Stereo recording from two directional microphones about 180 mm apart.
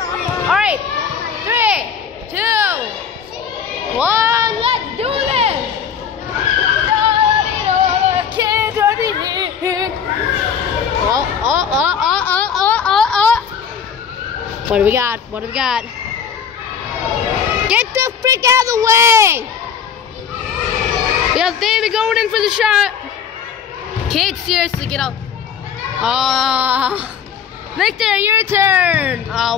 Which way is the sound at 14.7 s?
5° right (ahead or behind).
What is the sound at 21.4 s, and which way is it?
A man's voice, centre (ahead or behind).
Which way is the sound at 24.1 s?
Centre (ahead or behind).